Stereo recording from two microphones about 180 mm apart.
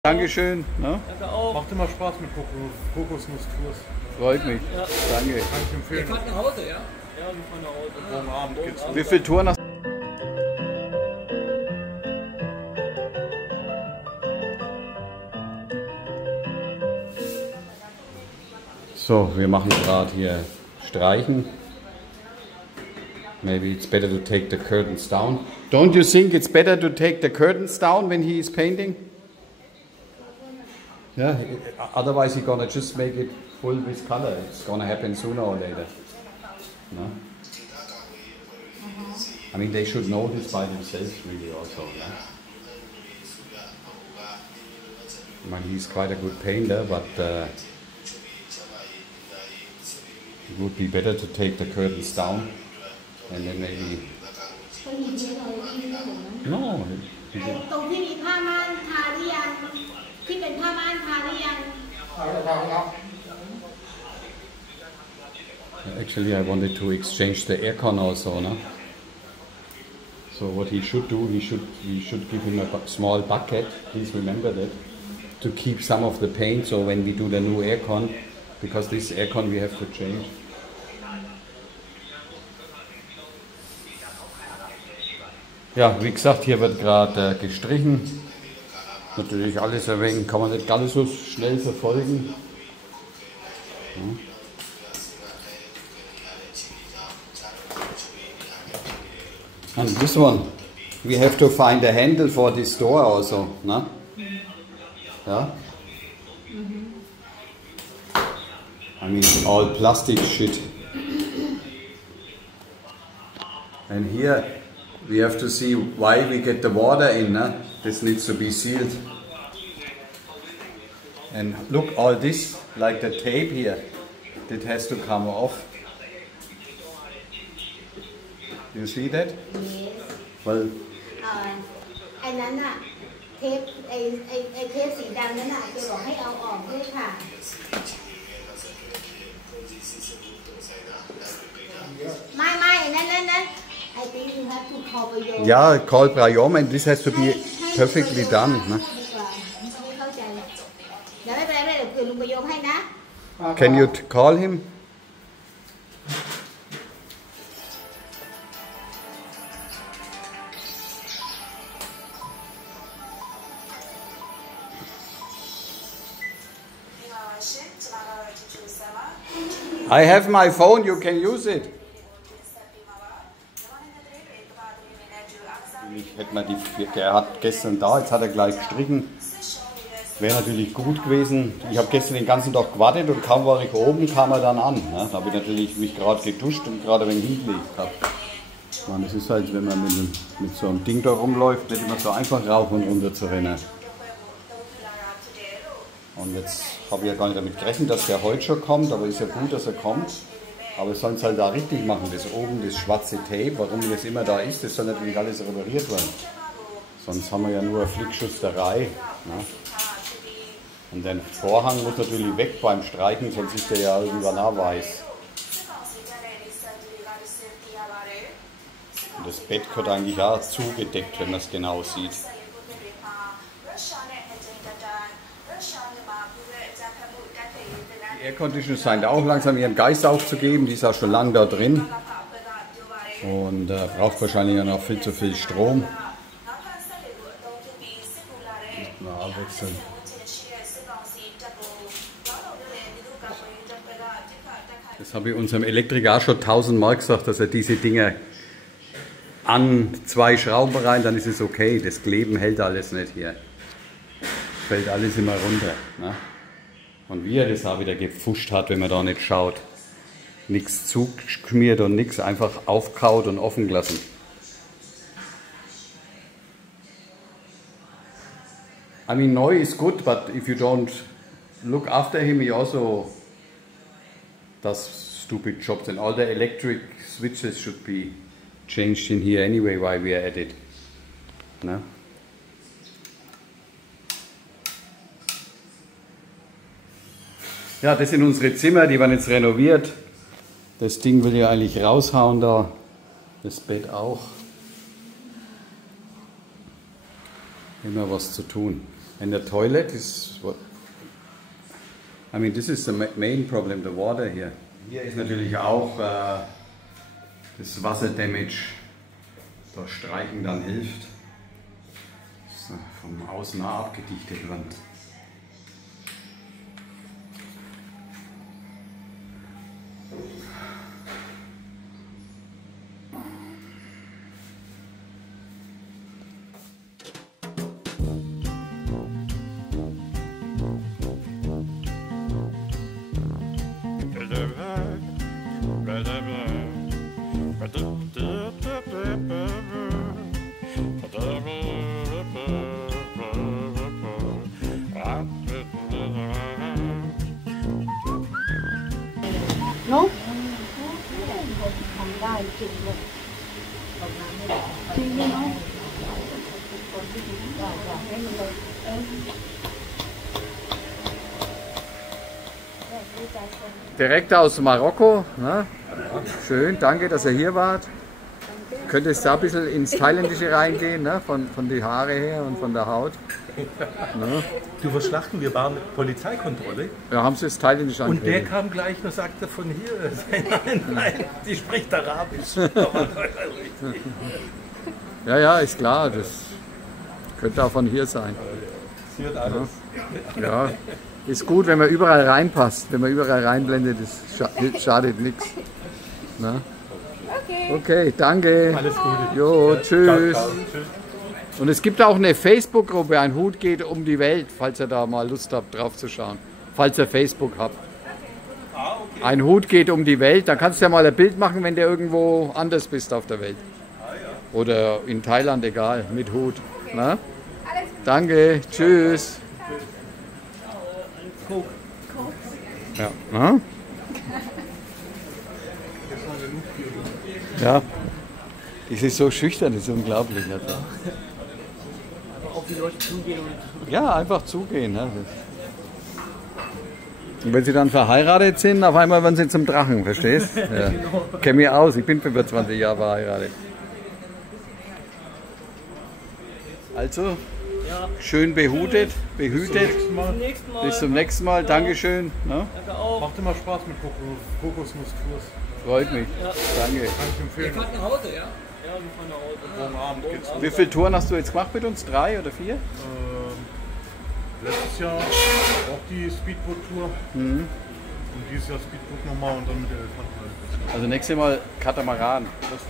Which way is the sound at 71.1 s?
35° right (ahead or behind).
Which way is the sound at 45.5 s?
20° right (ahead or behind).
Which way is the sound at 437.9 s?
40° left (ahead or behind).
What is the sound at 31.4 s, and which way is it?
A man's voice, 20° right (ahead or behind).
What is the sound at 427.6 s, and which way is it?
Speech, 15° left (ahead or behind).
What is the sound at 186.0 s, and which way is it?
Speech, 5° right (ahead or behind).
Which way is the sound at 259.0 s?
15° left (ahead or behind).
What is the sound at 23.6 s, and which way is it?
A man's voice, 25° right (ahead or behind).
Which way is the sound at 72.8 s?
25° right (ahead or behind).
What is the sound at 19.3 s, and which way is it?
Speech, 25° right (ahead or behind).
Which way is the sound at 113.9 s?
15° right (ahead or behind).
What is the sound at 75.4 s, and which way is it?
Speech, 25° right (ahead or behind).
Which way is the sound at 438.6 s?
30° left (ahead or behind).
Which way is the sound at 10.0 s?
15° right (ahead or behind).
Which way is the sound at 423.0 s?
5° right (ahead or behind).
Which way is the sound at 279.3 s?
25° left (ahead or behind).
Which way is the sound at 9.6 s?
25° left (ahead or behind).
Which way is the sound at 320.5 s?
10° left (ahead or behind).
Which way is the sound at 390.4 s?
5° right (ahead or behind).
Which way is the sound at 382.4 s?
20° left (ahead or behind).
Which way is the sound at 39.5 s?
20° right (ahead or behind).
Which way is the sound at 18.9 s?
10° right (ahead or behind).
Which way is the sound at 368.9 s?
20° left (ahead or behind).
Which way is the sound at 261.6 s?
10° left (ahead or behind).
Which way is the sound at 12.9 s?
25° left (ahead or behind).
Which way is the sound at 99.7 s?
25° right (ahead or behind).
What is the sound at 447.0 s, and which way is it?
Speech, centre (ahead or behind).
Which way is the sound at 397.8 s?
20° right (ahead or behind).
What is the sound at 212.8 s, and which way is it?
Speech, 10° right (ahead or behind).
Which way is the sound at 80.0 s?
30° right (ahead or behind).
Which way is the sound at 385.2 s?
25° left (ahead or behind).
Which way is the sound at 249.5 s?
10° left (ahead or behind).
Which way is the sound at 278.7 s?
40° left (ahead or behind).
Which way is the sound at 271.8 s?
20° left (ahead or behind).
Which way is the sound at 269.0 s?
20° left (ahead or behind).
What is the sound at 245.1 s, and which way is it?
Speech, 30° left (ahead or behind).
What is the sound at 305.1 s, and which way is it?
Speech, centre (ahead or behind).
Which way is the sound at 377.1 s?
25° left (ahead or behind).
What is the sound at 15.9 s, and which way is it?
Music, 15° right (ahead or behind).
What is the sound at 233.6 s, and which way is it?
Speech, 30° right (ahead or behind).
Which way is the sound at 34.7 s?
20° right (ahead or behind).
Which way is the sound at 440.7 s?
Centre (ahead or behind).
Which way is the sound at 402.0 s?
Centre (ahead or behind).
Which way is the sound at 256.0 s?
25° left (ahead or behind).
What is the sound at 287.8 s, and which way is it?
Speech, 10° left (ahead or behind).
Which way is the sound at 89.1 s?
15° right (ahead or behind).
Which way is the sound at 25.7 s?
45° right (ahead or behind).